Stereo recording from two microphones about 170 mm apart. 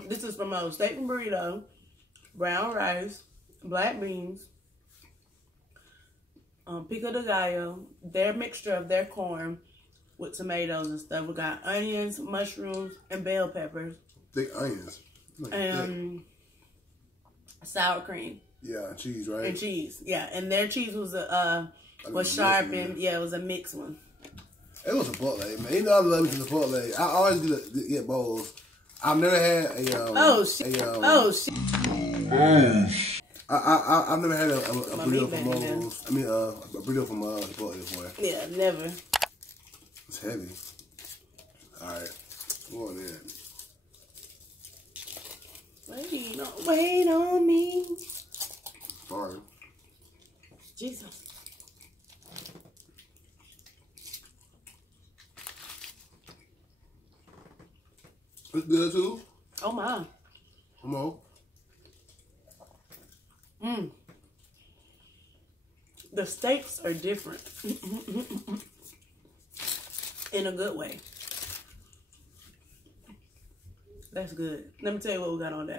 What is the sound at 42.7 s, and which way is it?
Speech, 10° left (ahead or behind).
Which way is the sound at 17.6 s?
15° right (ahead or behind).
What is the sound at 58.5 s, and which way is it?
Speech, 15° left (ahead or behind).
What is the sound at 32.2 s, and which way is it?
Speech, 40° right (ahead or behind).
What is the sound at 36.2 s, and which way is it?
Speech, 15° left (ahead or behind).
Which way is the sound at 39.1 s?
Centre (ahead or behind).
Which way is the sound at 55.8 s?
5° left (ahead or behind).